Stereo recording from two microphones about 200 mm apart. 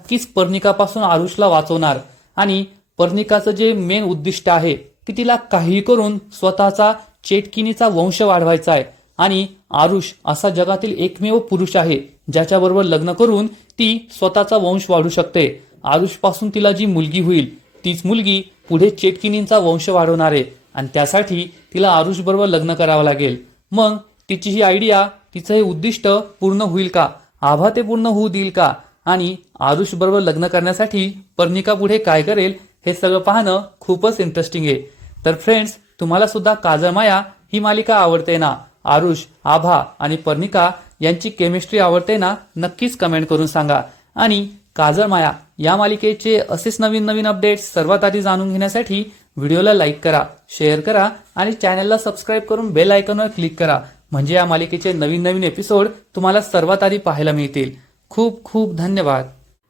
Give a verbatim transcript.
नक्कीच पर्णिकापासून आरुषला वाचवणार आणि पर्णिकाचं जे मेन उद्दिष्ट आहे की तिला काही करून स्वतःचा चेटकिनीचा वंश वाढवायचा आहे आणि आरुष असा जगातील एकमेव पुरुष आहे ज्याच्याबरोबर लग्न करून ती स्वतःचा वंश वाढवू शकते. आरुषपासून तिला जी मुलगी होईल तीच मुलगी पुढे चेटकिनींचा वंश वाढवणार आहे आणि त्यासाठी तिला आरुष बरोबर लग्न करावं लागेल. मग तिची ही आयडिया, तिचं हे उद्दिष्ट पूर्ण होईल का? आभा ते पूर्ण होऊ देईल का? आणि आरुष बरोबर लग्न करण्यासाठी पर्णिका पुढे काय करेल हे सगळं पाहणं खूपच इंटरेस्टिंग आहे. तर फ्रेंड्स, तुम्हाला सुद्धा काजळ माया ही मालिका आवडते ना? आरुष, आभा आणि पर्णिका यांची केमिस्ट्री आवडते ना? नक्कीच कमेंट करून सांगा. आणि काजळ माया या मालिकेचे असेच नवीन नवीन अपडेट्स सर्वात आधी जाणून घेण्यासाठी व्हिडिओला लाईक करा, शेअर करा आणि चॅनलला सबस्क्राईब करून बेल आयकॉनवर क्लिक करा, म्हणजे या मालिकेचे नवीन नवीन एपिसोड तुम्हाला सर्वात आधी पाहायला मिळतील. खूप खूप धन्यवाद.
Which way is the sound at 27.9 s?
30° left (ahead or behind).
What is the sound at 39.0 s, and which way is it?
A man's voice, 35° left (ahead or behind).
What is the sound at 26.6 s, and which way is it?
A man's voice, 10° left (ahead or behind).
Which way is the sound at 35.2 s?
20° left (ahead or behind).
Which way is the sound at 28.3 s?
20° left (ahead or behind).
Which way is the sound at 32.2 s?
15° left (ahead or behind).